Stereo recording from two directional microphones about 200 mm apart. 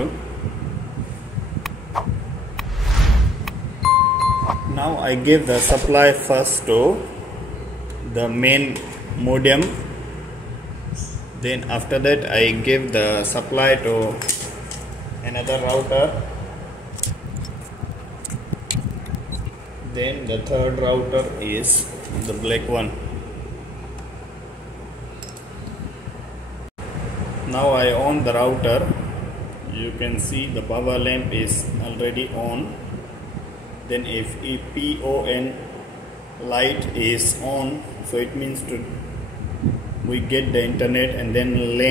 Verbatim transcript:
Now I give the supply first to the main modem, then after that I give the supply to another router, then the third router is the black one. Now I on the router. You can see the power lamp is already on. Then if a P O N light is on, so it means to we get the internet, and then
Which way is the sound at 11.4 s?
Centre (ahead or behind).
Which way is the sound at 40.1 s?
15° left (ahead or behind).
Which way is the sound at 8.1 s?
10° right (ahead or behind).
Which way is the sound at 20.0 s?
20° right (ahead or behind).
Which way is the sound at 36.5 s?
15° left (ahead or behind).